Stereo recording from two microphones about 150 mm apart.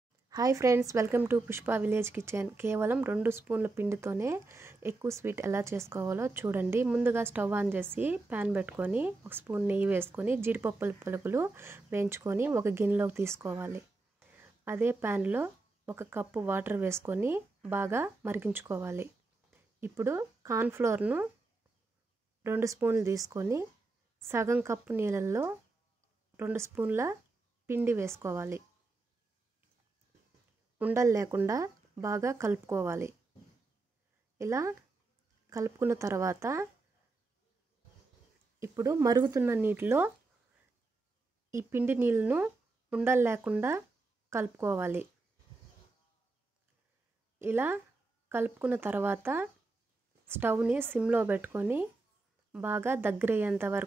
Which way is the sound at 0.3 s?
25° right (ahead or behind).